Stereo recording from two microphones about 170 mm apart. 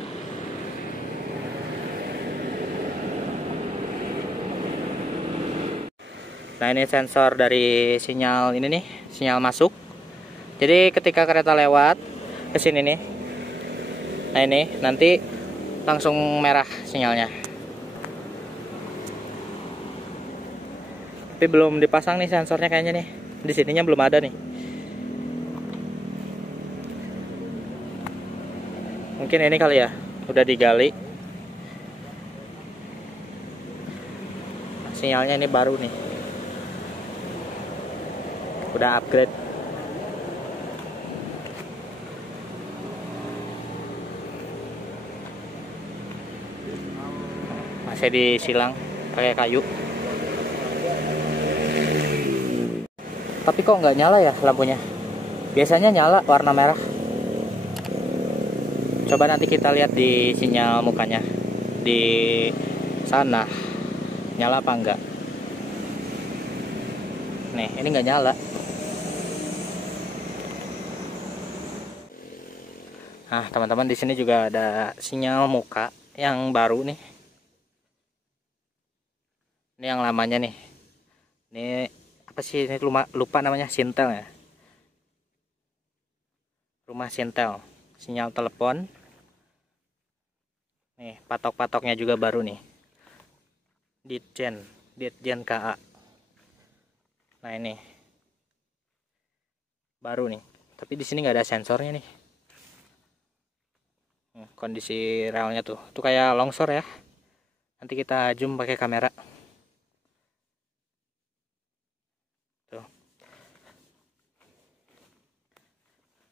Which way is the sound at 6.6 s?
10° left (ahead or behind).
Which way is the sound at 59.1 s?
15° left (ahead or behind).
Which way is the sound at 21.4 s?
10° right (ahead or behind).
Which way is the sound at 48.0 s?
Centre (ahead or behind).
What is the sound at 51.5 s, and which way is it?
Vehicle, 75° right (ahead or behind).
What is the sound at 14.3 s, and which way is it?
Speech, 5° right (ahead or behind).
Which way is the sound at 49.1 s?
10° left (ahead or behind).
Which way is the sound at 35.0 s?
15° left (ahead or behind).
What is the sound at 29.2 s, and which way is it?
Speech, 10° right (ahead or behind).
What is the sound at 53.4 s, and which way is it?
Speech, 25° left (ahead or behind).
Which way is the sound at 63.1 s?
5° left (ahead or behind).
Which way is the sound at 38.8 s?
15° left (ahead or behind).